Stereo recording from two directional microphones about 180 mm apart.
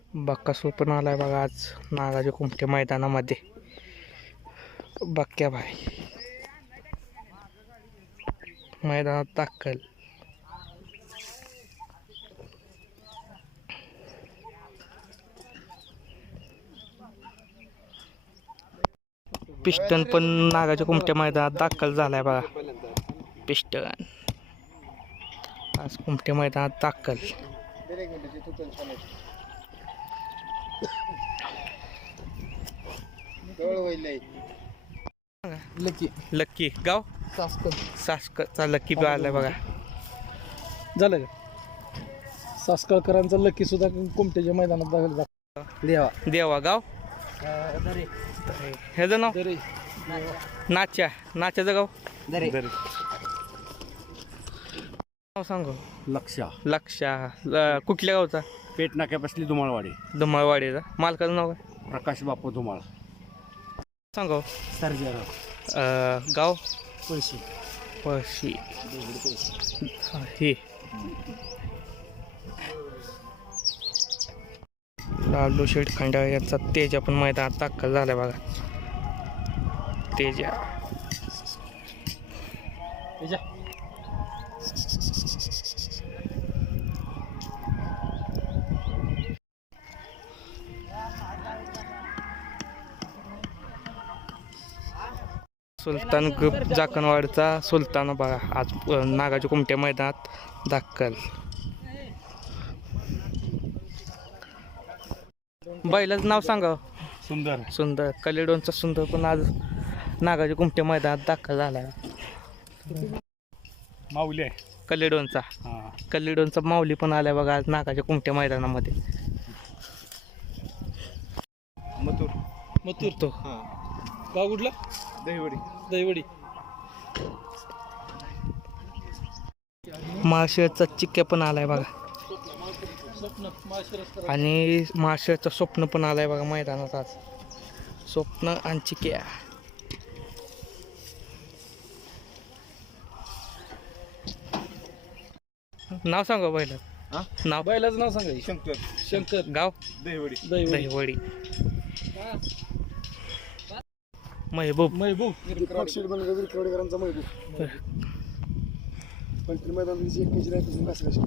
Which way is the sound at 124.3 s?
55° right (ahead or behind).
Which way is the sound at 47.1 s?
45° left (ahead or behind).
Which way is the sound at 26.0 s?
Centre (ahead or behind).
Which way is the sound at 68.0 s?
Centre (ahead or behind).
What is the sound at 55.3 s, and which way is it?
Speech, 5° right (ahead or behind).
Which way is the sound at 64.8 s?
20° right (ahead or behind).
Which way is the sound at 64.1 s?
Centre (ahead or behind).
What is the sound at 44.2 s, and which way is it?
Speech, 60° left (ahead or behind).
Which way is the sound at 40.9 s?
35° left (ahead or behind).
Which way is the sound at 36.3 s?
Centre (ahead or behind).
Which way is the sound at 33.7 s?
65° right (ahead or behind).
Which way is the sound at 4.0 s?
Centre (ahead or behind).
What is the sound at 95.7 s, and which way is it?
A man's voice, centre (ahead or behind).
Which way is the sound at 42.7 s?
50° left (ahead or behind).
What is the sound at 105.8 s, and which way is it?
Speech, 5° right (ahead or behind).